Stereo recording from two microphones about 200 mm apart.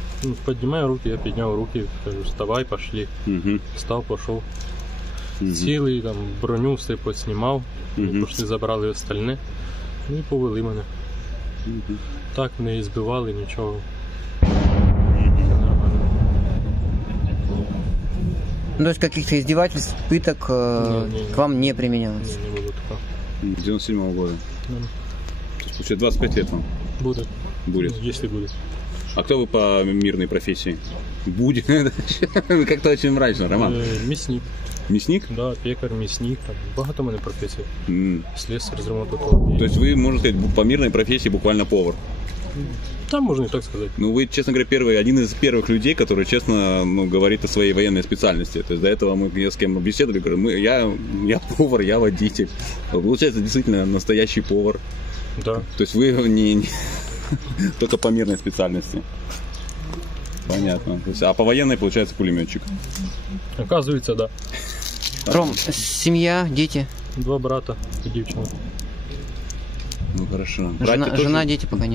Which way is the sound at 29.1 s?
55° left (ahead or behind).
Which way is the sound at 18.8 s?
10° right (ahead or behind).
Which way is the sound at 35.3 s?
5° right (ahead or behind).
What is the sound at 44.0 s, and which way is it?
Speech, 50° left (ahead or behind).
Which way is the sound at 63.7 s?
5° right (ahead or behind).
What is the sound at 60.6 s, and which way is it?
Speech, 55° left (ahead or behind).